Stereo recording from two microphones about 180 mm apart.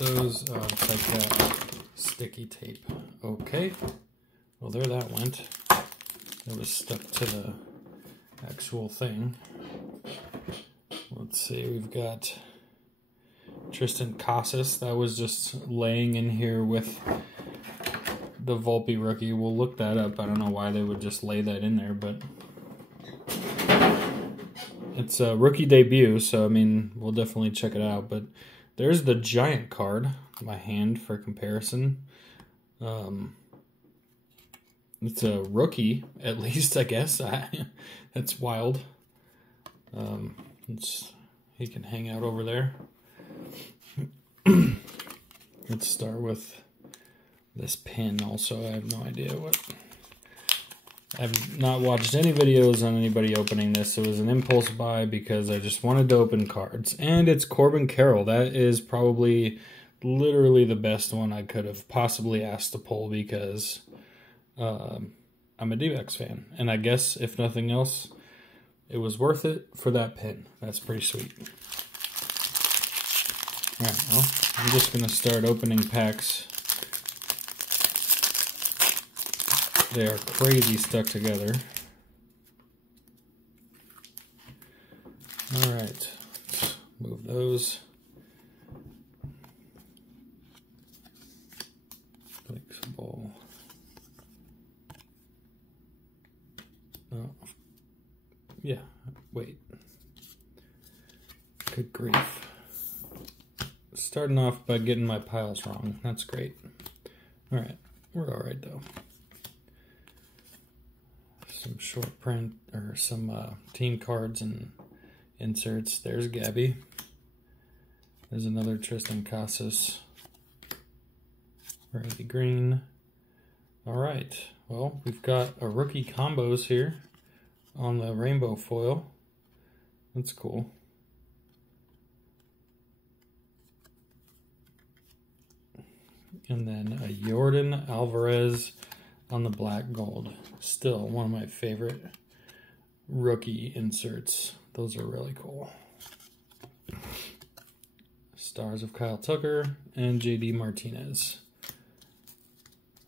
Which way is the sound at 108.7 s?
5° left (ahead or behind).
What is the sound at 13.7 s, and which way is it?
Speech, centre (ahead or behind).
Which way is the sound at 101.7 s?
10° right (ahead or behind).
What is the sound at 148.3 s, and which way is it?
Speech, 5° right (ahead or behind).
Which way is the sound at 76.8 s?
10° right (ahead or behind).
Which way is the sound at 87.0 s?
20° right (ahead or behind).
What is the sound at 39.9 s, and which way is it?
Speech, centre (ahead or behind).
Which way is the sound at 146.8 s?
5° right (ahead or behind).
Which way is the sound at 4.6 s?
Centre (ahead or behind).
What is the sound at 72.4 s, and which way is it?
Crumpling, 20° right (ahead or behind).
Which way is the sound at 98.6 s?
10° right (ahead or behind).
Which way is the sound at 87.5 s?
5° right (ahead or behind).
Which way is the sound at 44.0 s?
10° right (ahead or behind).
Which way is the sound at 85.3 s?
15° left (ahead or behind).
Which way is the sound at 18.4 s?
10° right (ahead or behind).